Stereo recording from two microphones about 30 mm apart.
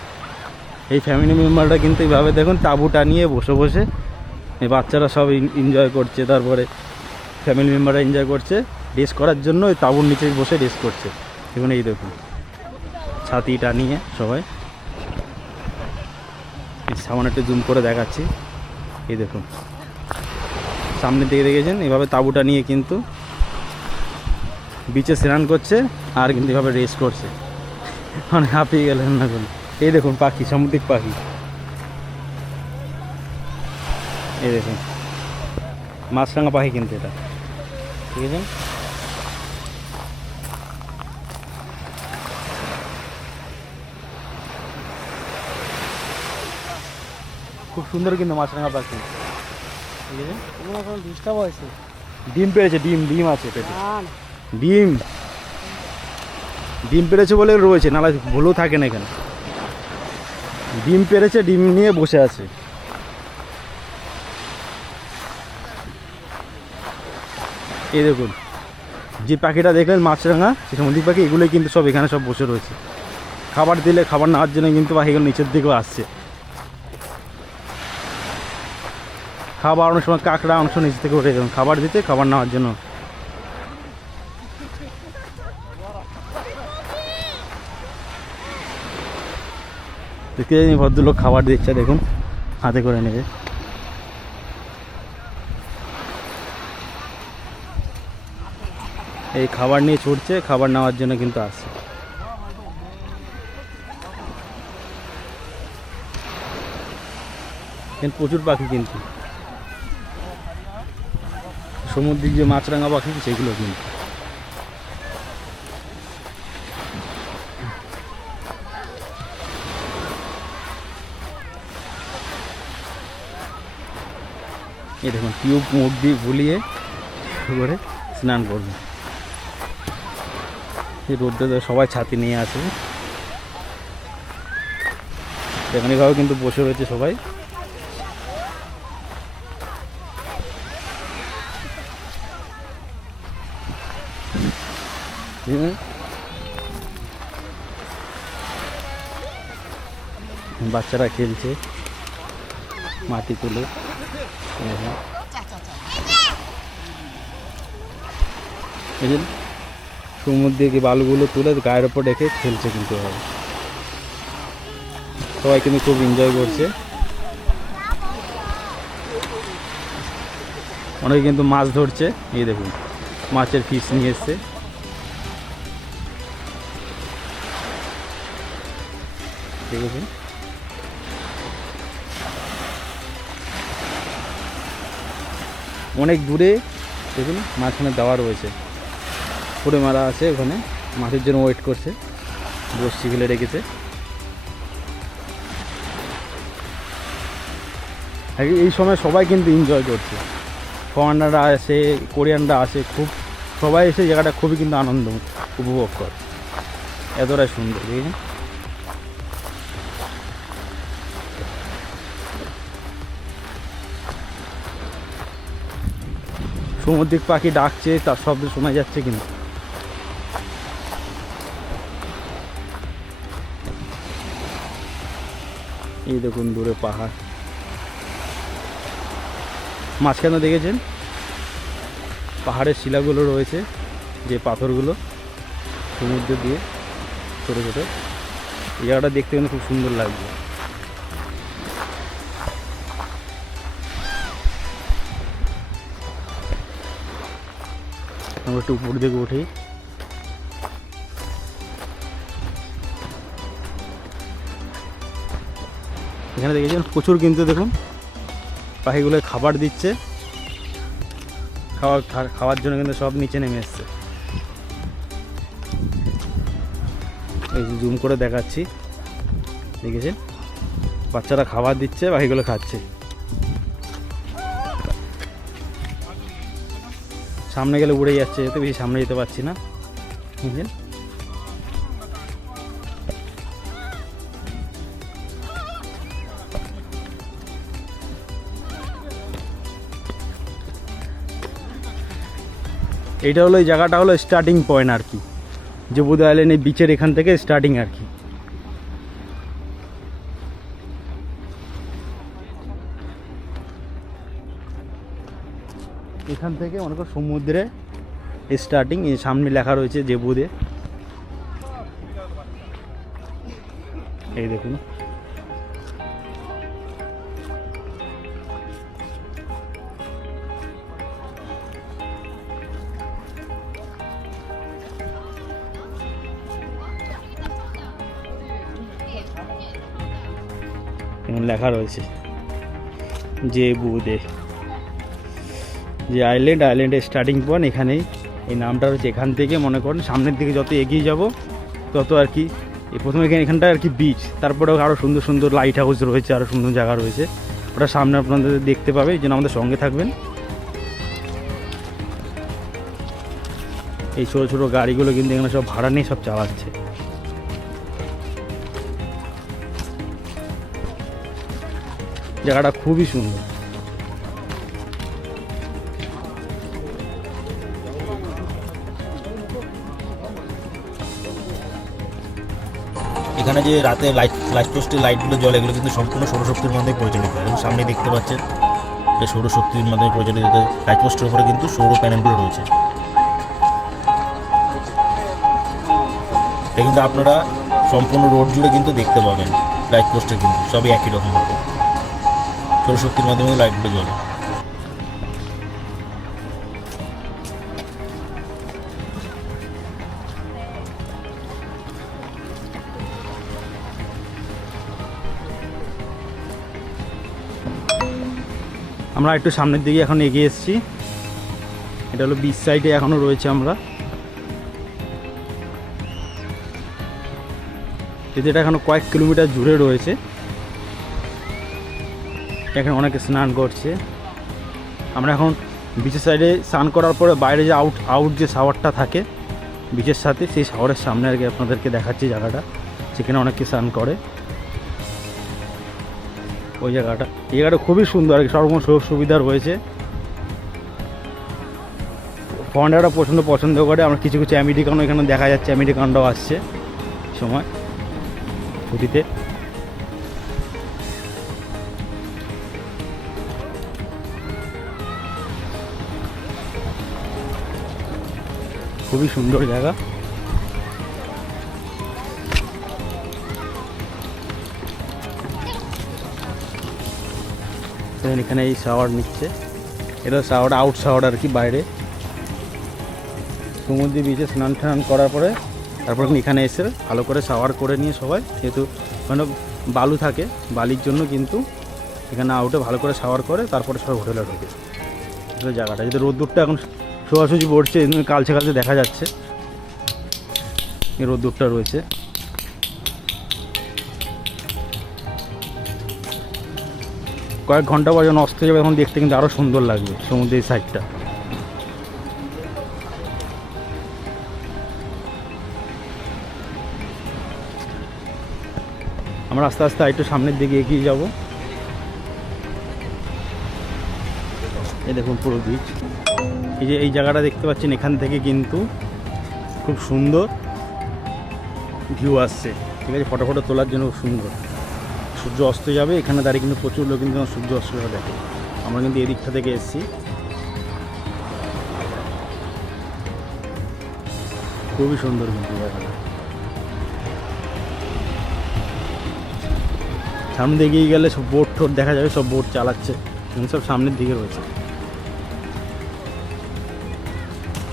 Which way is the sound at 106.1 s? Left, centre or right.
Centre.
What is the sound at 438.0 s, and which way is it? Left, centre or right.
Speech, left.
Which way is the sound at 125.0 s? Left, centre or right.
Centre.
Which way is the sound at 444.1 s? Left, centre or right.
Left.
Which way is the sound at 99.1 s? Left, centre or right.
Left.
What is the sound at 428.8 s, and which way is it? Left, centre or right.
Speech, left.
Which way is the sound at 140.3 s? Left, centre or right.
Centre.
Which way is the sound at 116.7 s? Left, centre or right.
Centre.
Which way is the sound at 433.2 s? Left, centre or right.
Left.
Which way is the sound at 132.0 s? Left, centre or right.
Centre.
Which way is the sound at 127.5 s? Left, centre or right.
Centre.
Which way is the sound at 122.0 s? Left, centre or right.
Centre.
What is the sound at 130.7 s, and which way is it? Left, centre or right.
Speech, centre.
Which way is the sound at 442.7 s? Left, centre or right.
Left.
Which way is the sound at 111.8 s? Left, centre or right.
Centre.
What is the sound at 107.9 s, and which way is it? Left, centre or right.
Speech, centre.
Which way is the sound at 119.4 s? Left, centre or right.
Centre.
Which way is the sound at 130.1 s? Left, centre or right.
Centre.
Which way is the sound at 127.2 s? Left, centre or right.
Centre.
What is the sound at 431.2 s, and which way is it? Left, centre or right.
Speech, left.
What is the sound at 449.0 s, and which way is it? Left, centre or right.
Speech, centre.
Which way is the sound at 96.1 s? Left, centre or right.
Left.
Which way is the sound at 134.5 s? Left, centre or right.
Centre.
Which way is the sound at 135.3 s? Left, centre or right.
Centre.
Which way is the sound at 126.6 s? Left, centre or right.
Centre.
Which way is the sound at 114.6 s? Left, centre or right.
Centre.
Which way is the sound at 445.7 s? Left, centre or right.
Centre.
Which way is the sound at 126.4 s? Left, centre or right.
Centre.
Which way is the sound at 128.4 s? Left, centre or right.
Centre.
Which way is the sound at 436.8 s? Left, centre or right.
Left.